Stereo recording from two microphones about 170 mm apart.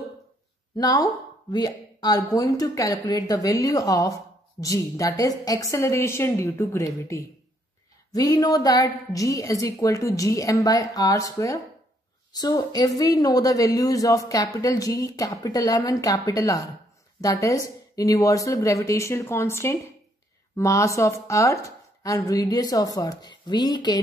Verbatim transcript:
now we are going to calculate the value of G, that is acceleration due to gravity. We know that G is equal to Gm by R square. So if we know the values of capital G, capital M and capital R, that is universal gravitational constant, mass of Earth and radius of Earth, we can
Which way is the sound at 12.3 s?
25° left (ahead or behind).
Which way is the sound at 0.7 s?
25° left (ahead or behind).